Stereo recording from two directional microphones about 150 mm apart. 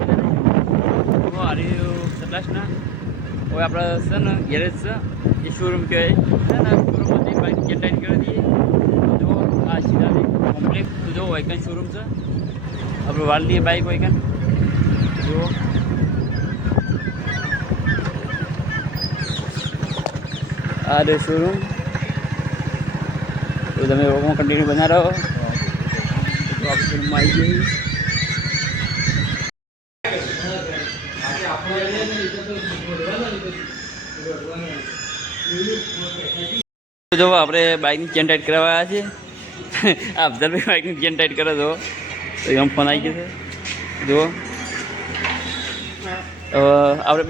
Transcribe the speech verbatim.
સતલાસના હવે આપણે છે ને ગેરેજ છે એ શોરૂમ કહેવાય છે ને શોરૂમમાંથી બાઇક ચેન્ટાઈન કરી દઈએ તો જો આ સીધા કોમ્પ્લેક્સ તો જો વાયકન શોરૂમ છે આપણે વાળીએ બાઇક વાયકન જુઓ આ રે શોરૂમ તો તમે રોગમાં કન્ટિન્યુ બના રહો તો આપણે શોરૂમમાં આવી જઈએ જો આપણે બાઇકની ચેન ટાઈટ કરાવ્યા છે આ અફઝલભાઈ બાઇકની ચેન ટાઈટ કરે જો તો એમ ફોન આવી ગયો છે જુઓ આપણે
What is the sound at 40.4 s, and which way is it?
Speech, 15° left (ahead or behind).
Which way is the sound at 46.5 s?
Centre (ahead or behind).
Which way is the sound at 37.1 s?
5° left (ahead or behind).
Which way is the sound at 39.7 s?
15° left (ahead or behind).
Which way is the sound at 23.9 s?
25° left (ahead or behind).